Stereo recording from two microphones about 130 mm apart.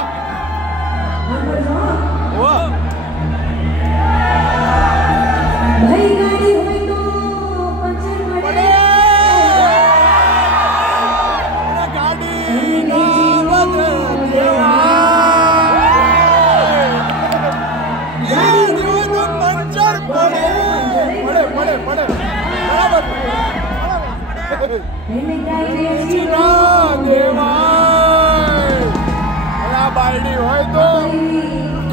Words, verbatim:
બાયડી હોય તો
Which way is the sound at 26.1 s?
50° right (ahead or behind).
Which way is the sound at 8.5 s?
50° right (ahead or behind).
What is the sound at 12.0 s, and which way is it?
Music, 50° right (ahead or behind).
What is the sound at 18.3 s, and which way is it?
Music, 55° right (ahead or behind).